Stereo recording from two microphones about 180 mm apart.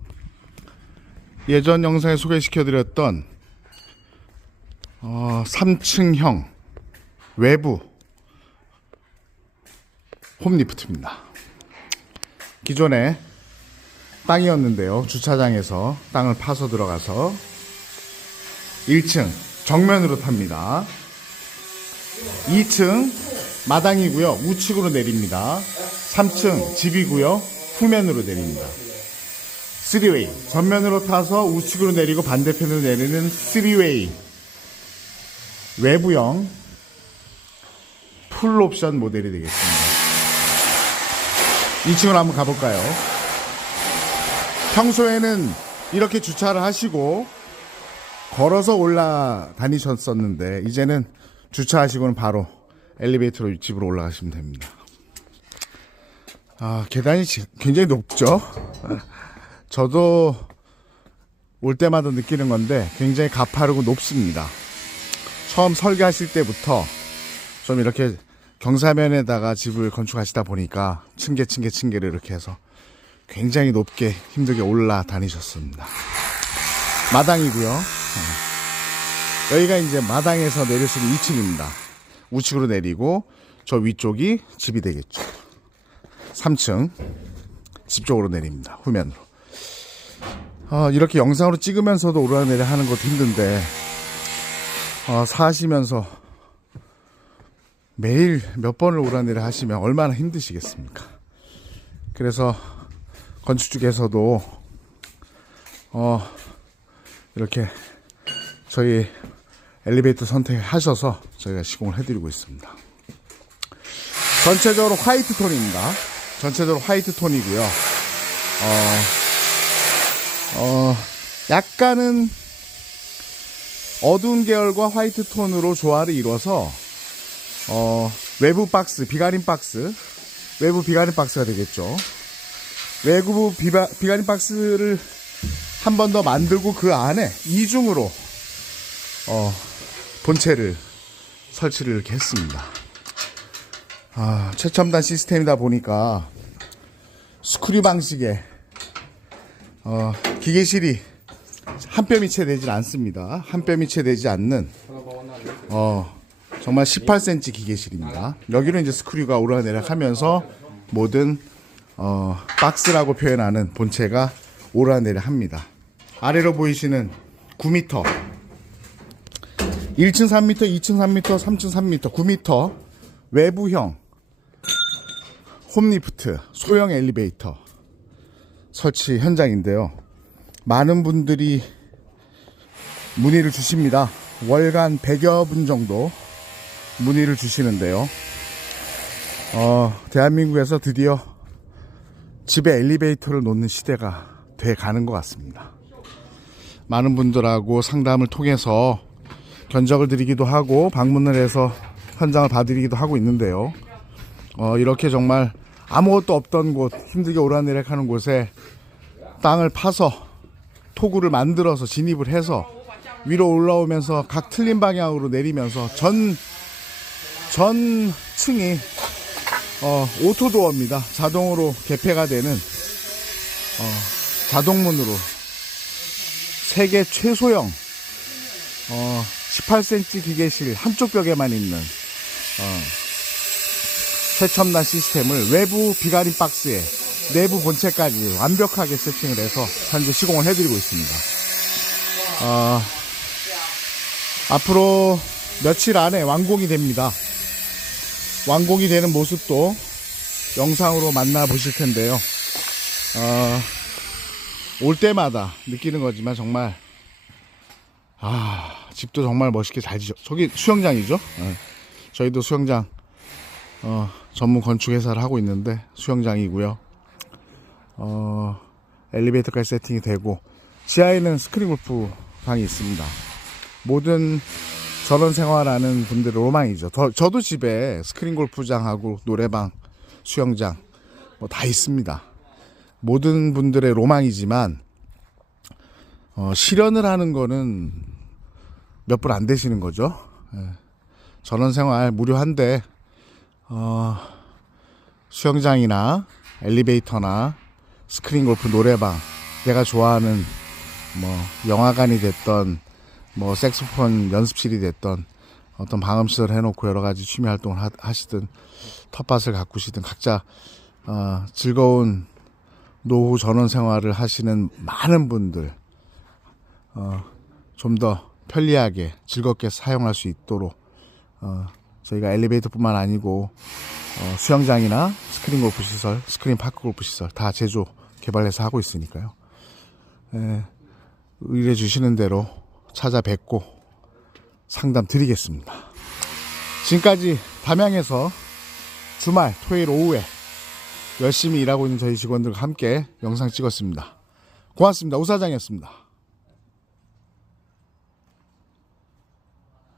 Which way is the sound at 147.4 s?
30° left (ahead or behind).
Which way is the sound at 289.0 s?
10° left (ahead or behind).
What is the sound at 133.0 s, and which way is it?
Speech, 15° left (ahead or behind).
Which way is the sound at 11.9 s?
5° right (ahead or behind).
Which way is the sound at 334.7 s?
15° left (ahead or behind).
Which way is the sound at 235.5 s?
5° left (ahead or behind).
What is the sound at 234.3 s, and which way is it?
Speech, 10° left (ahead or behind).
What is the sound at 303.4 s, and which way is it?
Speech, 5° left (ahead or behind).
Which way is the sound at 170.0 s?
30° right (ahead or behind).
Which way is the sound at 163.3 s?
5° left (ahead or behind).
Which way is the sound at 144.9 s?
Centre (ahead or behind).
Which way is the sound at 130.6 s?
20° left (ahead or behind).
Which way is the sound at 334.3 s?
30° left (ahead or behind).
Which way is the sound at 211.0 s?
10° left (ahead or behind).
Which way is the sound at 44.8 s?
5° left (ahead or behind).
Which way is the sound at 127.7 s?
Centre (ahead or behind).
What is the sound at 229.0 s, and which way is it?
Speech, 10° left (ahead or behind).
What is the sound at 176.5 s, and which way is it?
Speech, 35° right (ahead or behind).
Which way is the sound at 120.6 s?
10° right (ahead or behind).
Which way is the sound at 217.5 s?
10° left (ahead or behind).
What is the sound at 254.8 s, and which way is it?
Speech, centre (ahead or behind).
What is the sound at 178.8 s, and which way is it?
Speech, 25° right (ahead or behind).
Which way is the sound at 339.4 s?
5° left (ahead or behind).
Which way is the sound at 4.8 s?
Centre (ahead or behind).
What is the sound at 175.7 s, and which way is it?
Speech, 20° right (ahead or behind).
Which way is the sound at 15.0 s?
25° right (ahead or behind).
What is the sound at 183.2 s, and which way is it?
Speech, 15° right (ahead or behind).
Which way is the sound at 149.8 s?
Centre (ahead or behind).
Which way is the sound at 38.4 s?
5° right (ahead or behind).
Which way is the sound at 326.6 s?
10° left (ahead or behind).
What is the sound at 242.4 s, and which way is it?
Speech, 5° left (ahead or behind).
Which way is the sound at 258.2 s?
Centre (ahead or behind).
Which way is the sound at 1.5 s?
Centre (ahead or behind).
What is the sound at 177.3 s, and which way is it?
Speech, 40° right (ahead or behind).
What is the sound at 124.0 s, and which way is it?
Speech, 5° left (ahead or behind).